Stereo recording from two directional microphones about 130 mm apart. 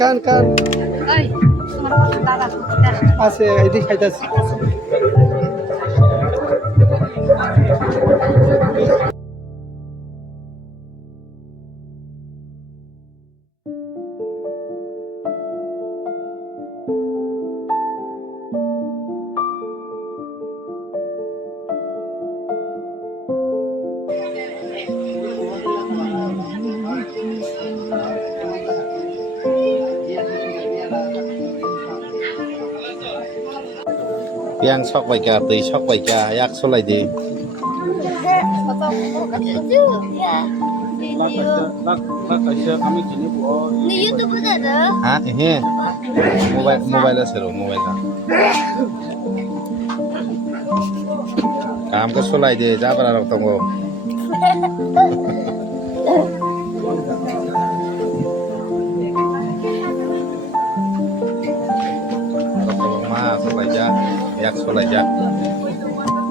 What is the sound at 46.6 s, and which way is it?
Speech, 35° right (ahead or behind).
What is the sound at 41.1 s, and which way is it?
Speech, 65° right (ahead or behind).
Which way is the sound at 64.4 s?
55° right (ahead or behind).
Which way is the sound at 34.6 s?
30° right (ahead or behind).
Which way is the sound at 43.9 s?
55° left (ahead or behind).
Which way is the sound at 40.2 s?
85° left.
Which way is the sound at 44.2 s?
60° left (ahead or behind).